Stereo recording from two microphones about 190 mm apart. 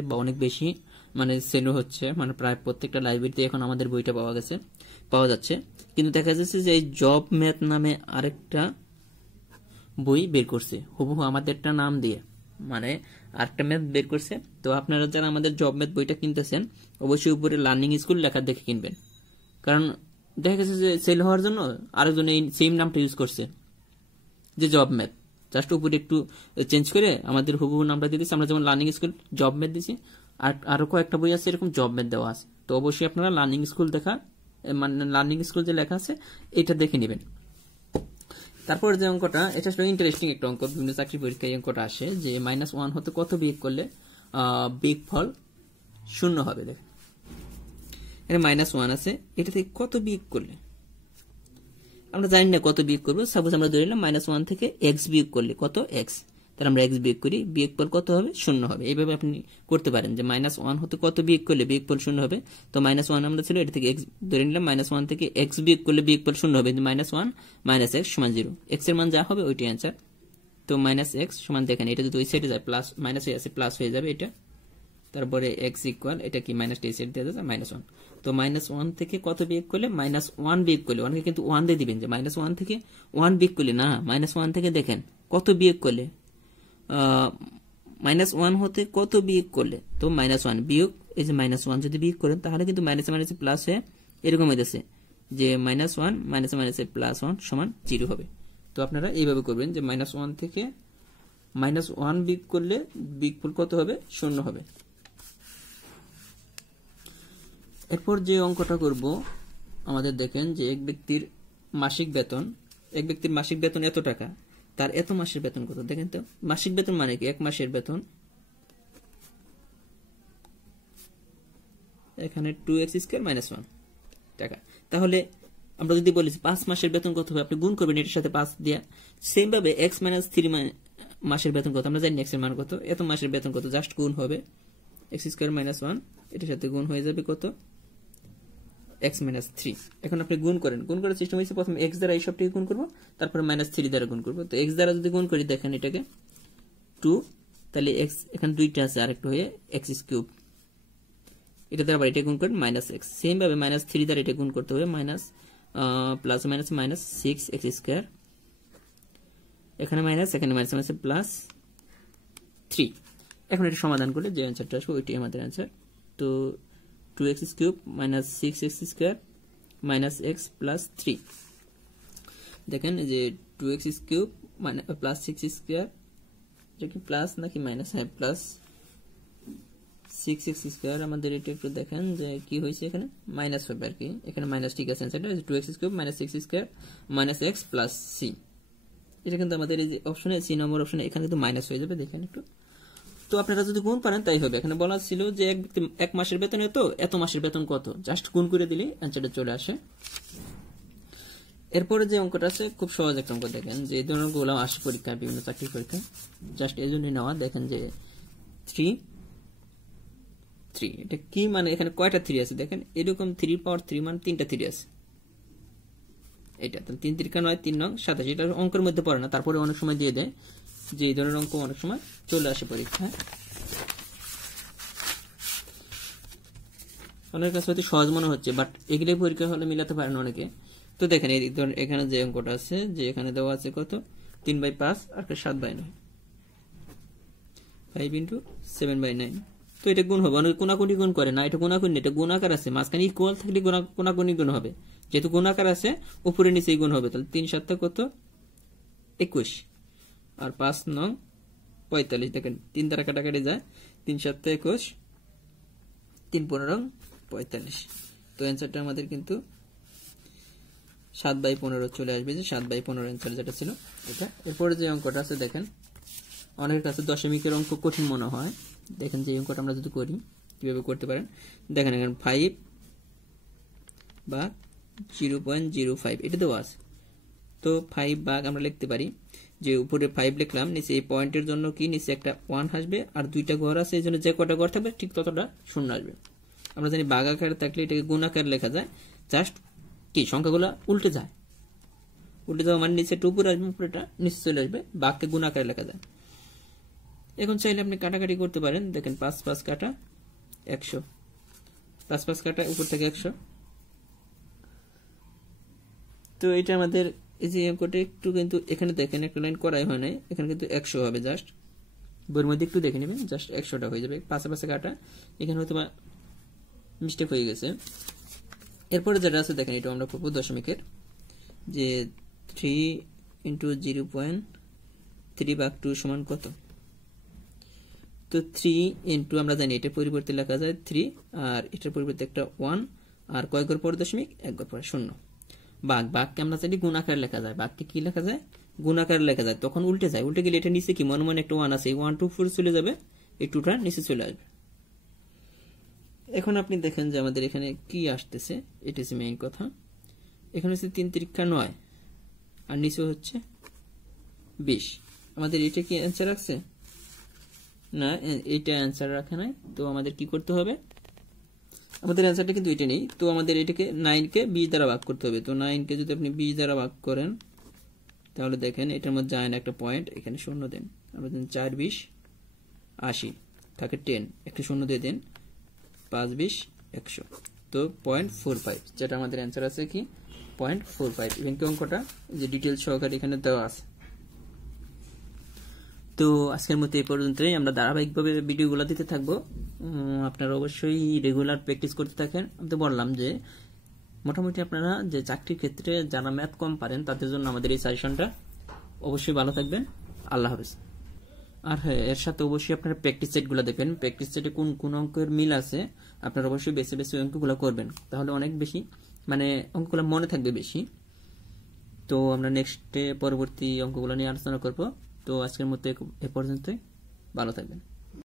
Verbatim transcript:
বা অনেক বেশি মানে সেল হচ্ছে, মানে প্রায় প্রত্যেকটা লাইব্রেরিতে এখন আমাদের বইটা পাওয়া গেছে পাওয়া যাচ্ছে। কিন্তু দেখা যাচ্ছে যে এই জব ম্যাথ নামে আরেকটা বই বের করছে হুবহু আমাদেরটা নাম দিয়ে, মানে আরেকটা ম্যাথ বের করছে। তো আপনারা যারা আমাদের জব ম্যাথ বইটা কিনতেছেন অবশ্যই উপরে লার্নিং স্কুল লেখা দেখে কিনবেন, কারণ দেখা গেছে যে সেল হওয়ার জন্য আরেকজন এই সেম নামটা ইউজ করছে যে জব ম্যাথ, জাস্ট উপরে একটু চেঞ্জ করে আমাদের হুবহু নামটা দিয়ে দিচ্ছি। আমরা যেমন লার্নিং স্কুল জব ম্যাথ দিচ্ছি, আর আরো কয়েকটা বই আছে এরকম জব ম্যাথ দেওয়া আছে। তো অবশ্যই আপনারা লার্নিং স্কুল দেখা মানে লার্নিং স্কুল যে লেখা আছে এটা দেখে নেবেন। তারপর যে অঙ্কটা, এটা আসলে ইন্টারেস্টিং একটা অঙ্ক, বিভিন্ন চাকরি পরীক্ষায় অঙ্কটা আসে যে মাইনাস ওয়ান হতে কত বিয়োগ করলে বিয়োগফল শূন্য হবে। দেখেন এটা মাইনাস ওয়ান আছে, এটা থেকে কত বিয়োগ করলে, আমরা জানি না কত বিয়োগ করবো। সাপোজ আমরা ধরে নিলাম মাইনাস ওয়ান থেকে এক্স বিয়োগ করলে কত এক্স, তাহলে আমরা এক্স বিয়োগ করি, বিয়োগফল কত হবে শূন্য হবে। এইভাবে আপনি করতে পারেন যে মাইনাস ওয়ান হতে কত বিয়োগ করলে বিয়োগফল শূন্য হবে। তো মাইনাস ওয়ান আমরা ছিল, এটা থেকে এক্স ধরে নিলাম, মাইনাস ওয়ান থেকে এক্স বিয়োগ করলে বিয়োগফল শূন্য হবে। মাইনাস ওয়ান মাইনাস এক্স সমান জিরো, এক্স এর মান যা হবে ওইটাই অ্যান্সার। তো মাইনাস এক্স সমান দেখেন এটা যদি ওই সাইডে যায় প্লাস মাইনাস হয়ে আছে প্লাস হয়ে যাবে এটা, তারপরে এক্স ইকুয়াল এটা কি মাইনাস এই সাইড দিয়ে যাচ্ছে মাইনাস ওয়ান। তো মাইনাস ওয়ান থেকে কত বিয়োগ করলে মাইনাস ওয়ান বিয়োগ করলে, অনেকে কিন্তু ওয়ান দিয়ে দিবেন যে মাইনাস ওয়ান থেকে ওয়ান বিয়োগ করলে, না মাইনাস ওয়ান থেকে দেখেন কত বিয়োগ করলে মাইনাস ওয়ান হতে কত বিয়োগ করলে, তো মাইনাস ওয়ান বিয়োগ এই যে মাইনাস ওয়ান যদি বিয়োগ করেন তাহলে কিন্তু মাইনাস মাইনাসে প্লাস হয়ে এরকম হইতেছে যে মাইনাস ওয়ান মাইনাস মাইনাসে প্লাস ওয়ান সমান জিরো হবে। তো আপনারা এইভাবে করবেন যে মাইনাস ওয়ান থেকে মাইনাস ওয়ান বিয়োগ করলে বিয়োগফল কত হবে শূন্য হবে। এরপর যে অঙ্কটা করব আমাদের দেখেন যে এক ব্যক্তির মাসিক বেতন, এক ব্যক্তির মাসিক বেতন এত টাকা, তার এত মাসের বেতন কত। দেখেন তো মাসিক বেতন মানে কি, এক মাসের বেতন, এখানে two x square minus one টাকা। তাহলে আমরা যদি বলি পাঁচ মাসের বেতন কত হবে, আপনি গুণ করবেন এটার সাথে পাঁচ দিয়া। সেম ভাবে এক্স মাইনাস থ্রি মাসের বেতন কত, আমরা জানি এক্স এর মান কত, এত মাসের বেতন কত, জাস্ট গুণ হবে এক্স স্কোয়ার মাইনাস ওয়ান, এটার সাথে গুণ হয়ে যাবে কত এক্স মাইনাস থ্রি। এখন আপনি গুণ করেন, গুণ করার সিস্টেম হয়েছে প্রথমে এক্স দ্বারা এই সবটিকে গুণ করবো, তারপরে মাইনাস থ্রি দ্বারা গুণ করবো। তো এক্স দ্বারা যদি গুণ করি দেখেন এটাকে টু, তাহলে এক্স এখানে দুইটা আছে আরেকটা হয়ে এক্স কিউব, এটা দ্বারা এটা গুণ করেন মাইনাস এক্স। সেম ভাবে মাইনাস থ্রি দ্বারা এটা গুণ করতে হবে, minus plus minus minus six x square, এখানে মাইনাস এখানে মাইনাস মাইনাস প্লাস থ্রি। এখন এটা সমাধান করলে যে অ্যান্সারটা আসবে ওইটাই আমাদের অ্যান্সার। তো two x cube minus six x square minus x plus three. দেখেন যে two x cube plus six square, এটা কি প্লাস নাকি মাইনাস, হ্যাঁ প্লাস সিক্স এক্স স্কোয়ার। আমাদের এটা একটু দেখেন যে কি হয়েছে, এখানে মাইনাস হবে আর কি, এখানে মাইনাস ঠিক আছে অ্যান্সারটা two x cube minus six square minus x plus C. এটা কিন্তু আমাদের এই যে অপশনে সি নম্বর অপশনে এখানে কিন্তু মাইনাস হয়ে যাবে, দেখেন একটু। তো আপনারা যদি গুণ পারেন তাই হবে। এখানে বলা ছিল যে এক ব্যক্তি এক মাসের বেতন এত, এত মাসের বেতন কত, জাস্ট গুণ করে দিলে অ্যান্সারটা চলে আসে। এরপরে যে অঙ্কটা আছে খুব সহজ একটা অঙ্ক, দেখেন যে এই ধরনের গুলো আসে পরীক্ষায়, বিভিন্ন চাকরির পরীক্ষায়, জাস্ট এই জন্যই নেওয়া। দেখেন যে থ্রি থ্রি এটা কি মানে, এখানে কয়টা থ্রি আছে দেখেন, এরকম থ্রি পাওয়ার থ্রি মানে তিনটা থ্রি আছে, এটা তো তিন তিরিকা নয় তিন নং সাতাশ, এটা অঙ্কের মধ্যে পড়ে না, তারপরে অনেক সময় দিয়ে দেয় যে এই ধরনের অঙ্ক অনেক সময় চলে আসে পরীক্ষায়। অনেকের কাছে হয়তো সহজ মনে হচ্ছে, বাট এগুলোই পরীক্ষা হলে মিলাতে পারেন অনেকে। তো দেখেন এই ধরনের এখানে যে অঙ্কটা আছে, যে এখানে দেওয়া আছে কত তিন বাই পাঁচ আর সাত বাই নয়, five into seven by nine. তো এটা গুণ হবে, অনেকে কোনাকুনি গুণ করে না, এটা কোনাকুনি, এটা গুণাকার আছে, মাঝখানে ইকুয়াল থাকলে কোনাকুনি গুণ হবে, যেহেতু গুণাকার আছে উপরে নিচেই গুণ হবে। তাহলে তিন সাতটা কত একুশ, আর পাঁচ নং পঁয়তাল্লিশ। দেখেন তিন দ্বারা কাটাকাটি যায়, তিন সাতটা একুশ, তিন পনেরো পঁয়তাল্লিশ। তো অ্যান্সারটা আমাদের কিন্তু সাত বাই পনেরো চলে আসবে, যে সাত বাই পনেরো অ্যান্সার যেটা ছিল এটা। এরপরে যে অঙ্কটা আছে দেখেন, অনেকের কাছে দশমিকের অঙ্ক কঠিন মনে হয়। দেখেন যে অঙ্কটা আমরা যদি করি কিভাবে করতে পারেন, দেখেন এখানে ফাইভ বা জিরো পয়েন্ট জিরো ফাইভ এটা দেওয়া আছে। তো ফাইভ ভাগ আমরা লিখতে পারি যে উপরে ফাইভ লিখলাম, নিচে এই পয়েন্টের জন্য কি নিচে একটা ওয়ান আসবে, আর দুইটা ঘর আছে, এই জন্য যে কটা ঘর থাকবে ঠিক ততটা শূন্য আসবে। আমরা জানি ভাগ আকারে থাকলে এটাকে গুণ আকারে লেখা যায়, জাস্ট কি সংখ্যাগুলো উল্টে যায়, উল্টে যাওয়া মানে নিচে উপরে আসবে, উপরেটা নিচে চলে আসবে, ভাগকে গুণ আকারে লেখা যায়। এখন চাইলে আপনি কাটাকাটি করতে পারেন। দেখেন পাঁচ পাঁচ কাটা একশো, পাঁচ পাঁচ কাটা উপর থেকে একশো। তো এটা আমাদের এই যে অঙ্কটা একটু কিন্তু এখানে দেখেন একটা লাইন করাই হয় নাই, এখানে কিন্তু একশো হবে, জাস্ট বইয়ের মধ্যে একটু দেখে নেবেন, জাস্ট একশোটা হয়ে যাবে, পাশে পাশে কাটা, এখানে হয়তো বা মিস্টেক হয়ে গেছে। এরপরে যেটা আছে দেখেন, এটা আমরা করবো দশমিকের, যে three into zero point three ভাগ টু সমান কত। তো থ্রি ইন্টু আমরা জানি এটার পরিবর্তে লেখা যায় থ্রি, আর এটার পরিবর্তে একটা ওয়ান, আর কয় ঘর পরে দশমিক, এক ঘর পরে শূন্য। বাঘ বাঘকে আমরা জানি গুণ আকারে লেখা যায়, বাঘকে কি লেখা যায় গুণ আকারে লেখা যায়, তখন উল্টে যায়, উল্টে গেলে এটা নিচে কি মনে মনে একটা ওয়ান আছে, এই ওয়ান টু ফোর চলে যাবে, এই টুটা নিচে চলে আসবে। এখন আপনি দেখেন যে আমাদের এখানে কি আসতেছে, এটা হচ্ছে মেইন কথা। এখানে হচ্ছে তিন তিরিকা নয়, আর নিচে হচ্ছে বিশ। আমাদের এটা কি অ্যান্সার রাখছে না, এইটা অ্যান্সার রাখে নাই। তো আমাদের কি করতে হবে, আমাদের অ্যান্সারটা কিন্তু এটা নেই, তো আমাদের এটাকে নাইনকে বিশ দ্বারা ভাগ করতে হবে। তো নাইনকে যদি আপনি বিশ দ্বারা ভাগ করেন তাহলে দেখেন এটার মধ্যে যায় না একটা পয়েন্ট, এখানে শূন্য দেন, আমরা দেন চার বিশ আশি, থাকে টেন, একটা শূন্য দিয়ে দেন, পাঁচ বিশ একশো। তো পয়েন্ট ফোর ফাইভ, যেটা আমাদের অ্যান্সার আছে কি পয়েন্ট ফোর ফাইভ। এবং কি অঙ্কটা যে ডিটেল সহকারে এখানে দেওয়া আছে। তো আজকের মতো এই পর্যন্তই, আমরা ধারাবাহিকভাবে ভিডিওগুলো দিতে থাকবো, আপনারা অবশ্যই রেগুলার প্র্যাকটিস করতে থাকেন। আমি তো বললাম যে মোটামুটি আপনারা যে চাকরির ক্ষেত্রে যারা ম্যাথ কম পারেন তাদের জন্য আমাদের এই সাজেশনটা, অবশ্যই ভালো থাকবেন, আল্লাহ হাফেজ। আর হ্যাঁ, এর সাথে অবশ্যই আপনারা প্র্যাকটিস সেটগুলো দেখবেন, প্র্যাকটিস সেটে কোন কোন অঙ্কের মিল আছে আপনারা অবশ্যই বেশি বেশি অঙ্কগুলো করবেন, তাহলে অনেক বেশি মানে অঙ্কগুলো মনে থাকবে বেশি। তো আমরা নেক্সটে পরবর্তী অঙ্কগুলো নিয়ে আলোচনা করব। তো আজকের মতো এ পর্যন্তই, ভালো থাকবেন।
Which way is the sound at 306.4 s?
20° left (ahead or behind).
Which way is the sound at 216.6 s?
35° left (ahead or behind).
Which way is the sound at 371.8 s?
35° left (ahead or behind).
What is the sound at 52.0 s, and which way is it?
Speech, 35° left (ahead or behind).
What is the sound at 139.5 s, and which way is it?
Speech, 35° left (ahead or behind).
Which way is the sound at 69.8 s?
35° left (ahead or behind).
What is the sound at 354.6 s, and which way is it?
Speech, 30° left (ahead or behind).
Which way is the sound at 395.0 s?
20° left (ahead or behind).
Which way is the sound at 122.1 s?
40° left (ahead or behind).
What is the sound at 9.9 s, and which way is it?
Speech, 25° left (ahead or behind).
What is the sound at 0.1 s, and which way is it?
Speech, 30° left (ahead or behind).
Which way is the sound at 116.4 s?
40° left (ahead or behind).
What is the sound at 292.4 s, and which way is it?
Speech, 35° left (ahead or behind).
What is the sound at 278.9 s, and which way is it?
Speech, 35° left (ahead or behind).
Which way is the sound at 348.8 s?
35° left (ahead or behind).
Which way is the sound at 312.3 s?
20° left (ahead or behind).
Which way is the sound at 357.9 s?
30° left (ahead or behind).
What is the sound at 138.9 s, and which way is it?
Speech, 40° left (ahead or behind).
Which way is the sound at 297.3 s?
35° left (ahead or behind).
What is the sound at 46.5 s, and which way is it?
Speech, 20° left (ahead or behind).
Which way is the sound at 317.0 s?
25° left (ahead or behind).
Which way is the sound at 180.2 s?
30° left (ahead or behind).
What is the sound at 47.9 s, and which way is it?
Speech, 35° left (ahead or behind).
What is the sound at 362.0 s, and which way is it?
Speech, 25° left (ahead or behind).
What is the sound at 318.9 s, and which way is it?
Speech, 25° left (ahead or behind).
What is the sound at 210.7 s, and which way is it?
Speech, 30° left (ahead or behind).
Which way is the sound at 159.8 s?
35° left (ahead or behind).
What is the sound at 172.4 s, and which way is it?
Speech, 35° left (ahead or behind).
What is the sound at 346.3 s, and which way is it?
Speech, 30° left (ahead or behind).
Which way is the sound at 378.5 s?
25° left (ahead or behind).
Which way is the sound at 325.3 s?
30° left (ahead or behind).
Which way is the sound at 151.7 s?
35° left (ahead or behind).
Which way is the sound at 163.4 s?
15° left (ahead or behind).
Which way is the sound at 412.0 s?
20° left (ahead or behind).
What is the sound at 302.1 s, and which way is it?
Speech, 35° left (ahead or behind).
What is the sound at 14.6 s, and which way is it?
Speech, 25° left (ahead or behind).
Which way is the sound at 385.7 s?
15° left (ahead or behind).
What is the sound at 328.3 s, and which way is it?
Speech, 30° left (ahead or behind).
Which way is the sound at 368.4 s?
35° left (ahead or behind).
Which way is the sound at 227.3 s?
25° left (ahead or behind).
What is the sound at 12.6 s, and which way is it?
Speech, 5° left (ahead or behind).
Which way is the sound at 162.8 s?
35° left (ahead or behind).